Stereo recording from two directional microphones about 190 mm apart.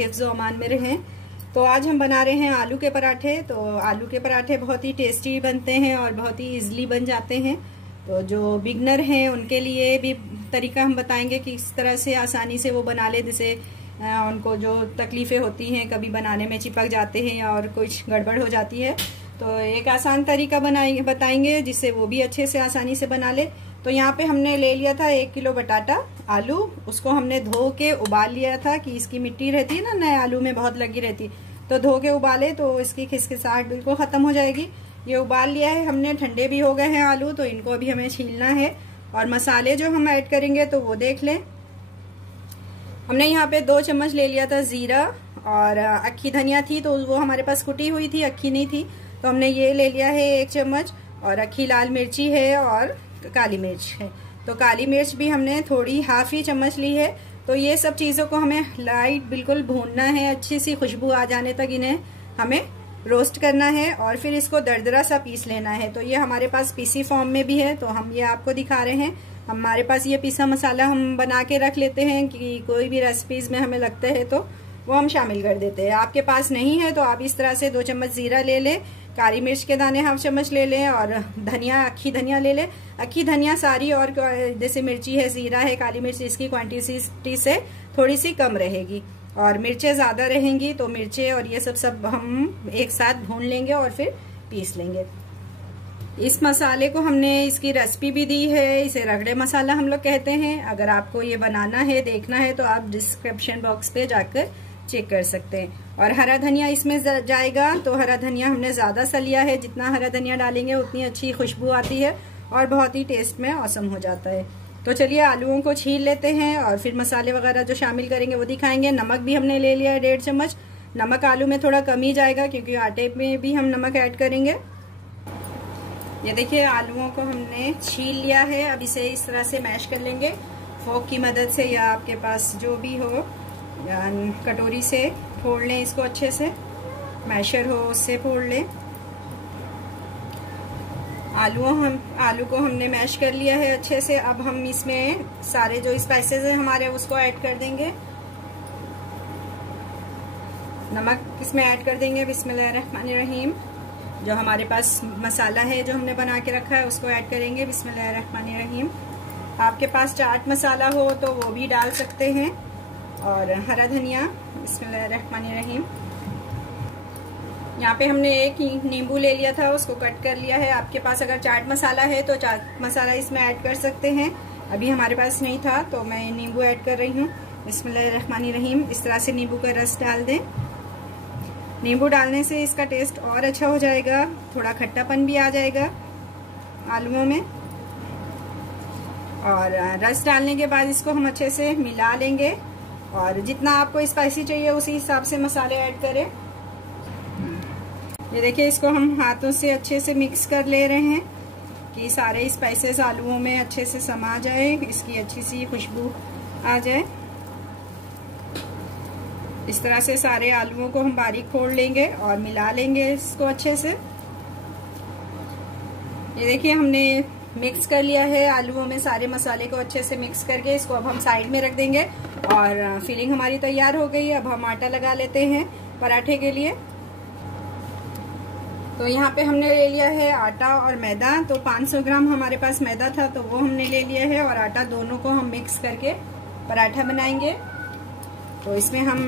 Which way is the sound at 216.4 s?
35° left (ahead or behind).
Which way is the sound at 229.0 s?
25° left (ahead or behind).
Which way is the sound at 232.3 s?
35° left (ahead or behind).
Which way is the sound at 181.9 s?
45° left (ahead or behind).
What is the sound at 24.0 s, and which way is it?
Speech, 30° left (ahead or behind).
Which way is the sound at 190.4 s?
40° left (ahead or behind).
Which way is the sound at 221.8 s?
30° left (ahead or behind).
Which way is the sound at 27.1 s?
35° left (ahead or behind).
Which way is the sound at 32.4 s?
40° left (ahead or behind).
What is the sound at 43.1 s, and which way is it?
Speech, 35° left (ahead or behind).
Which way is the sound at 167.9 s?
30° left (ahead or behind).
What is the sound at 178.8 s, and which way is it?
A woman's voice, 45° left (ahead or behind).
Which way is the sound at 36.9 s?
45° left (ahead or behind).